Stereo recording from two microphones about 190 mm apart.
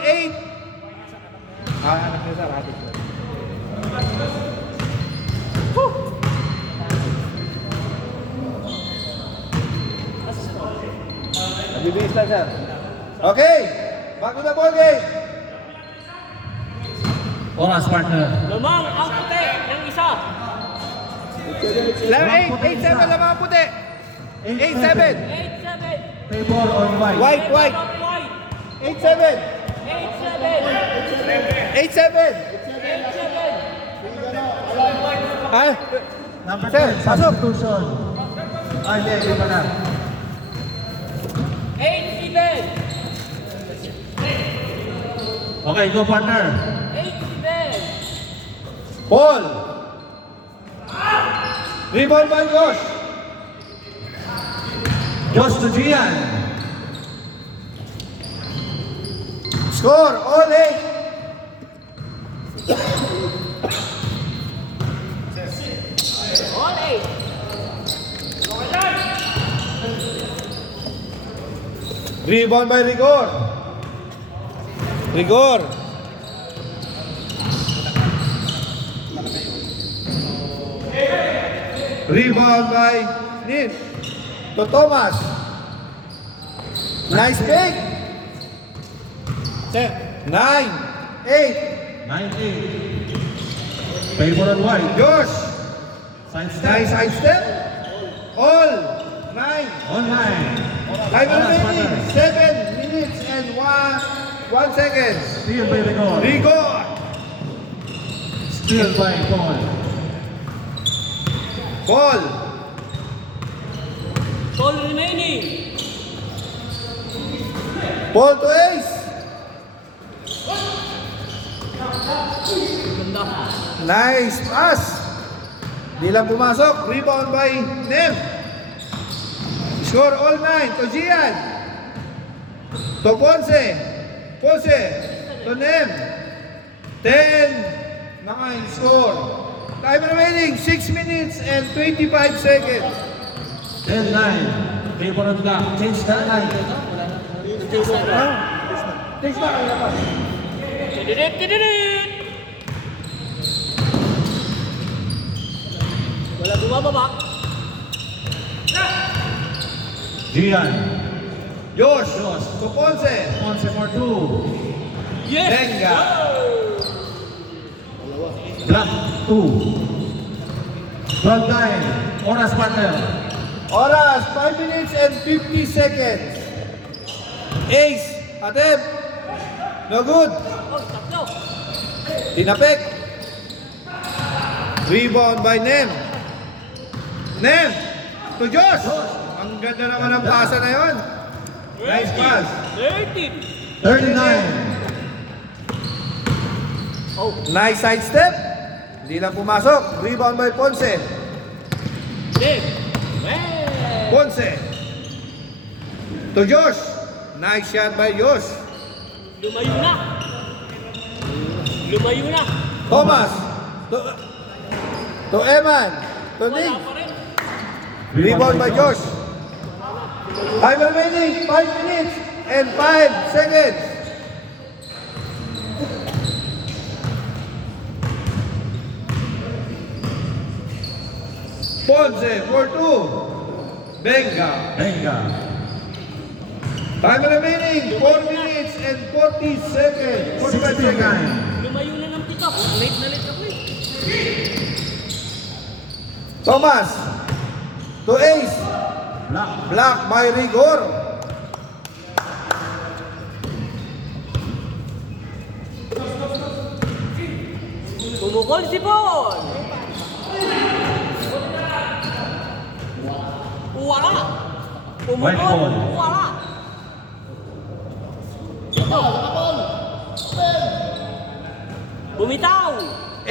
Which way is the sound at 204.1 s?
60° left (ahead or behind).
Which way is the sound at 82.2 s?
60° left (ahead or behind).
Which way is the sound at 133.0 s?
65° left (ahead or behind).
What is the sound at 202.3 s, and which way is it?
Speech, centre (ahead or behind).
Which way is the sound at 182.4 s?
30° left (ahead or behind).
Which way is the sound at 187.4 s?
60° left (ahead or behind).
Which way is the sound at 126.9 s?
45° left (ahead or behind).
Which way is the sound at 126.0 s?
25° left (ahead or behind).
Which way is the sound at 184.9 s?
45° left (ahead or behind).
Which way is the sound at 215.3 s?
25° left (ahead or behind).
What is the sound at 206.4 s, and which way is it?
A man's voice, 60° left (ahead or behind).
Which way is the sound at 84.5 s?
30° left (ahead or behind).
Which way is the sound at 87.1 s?
25° left (ahead or behind).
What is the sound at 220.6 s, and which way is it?
A man's voice, 15° left (ahead or behind).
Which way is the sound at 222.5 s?
10° left (ahead or behind).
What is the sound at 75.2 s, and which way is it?
Speech, 35° left (ahead or behind).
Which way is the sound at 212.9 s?
30° left (ahead or behind).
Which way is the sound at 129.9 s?
60° left (ahead or behind).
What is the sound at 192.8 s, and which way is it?
Speech, 30° left (ahead or behind).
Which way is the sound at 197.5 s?
10° left (ahead or behind).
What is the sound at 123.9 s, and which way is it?
Speech, 15° left (ahead or behind).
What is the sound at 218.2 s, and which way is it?
A man's voice, 15° left (ahead or behind).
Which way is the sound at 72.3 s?
30° left (ahead or behind).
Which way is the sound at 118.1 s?
20° left (ahead or behind).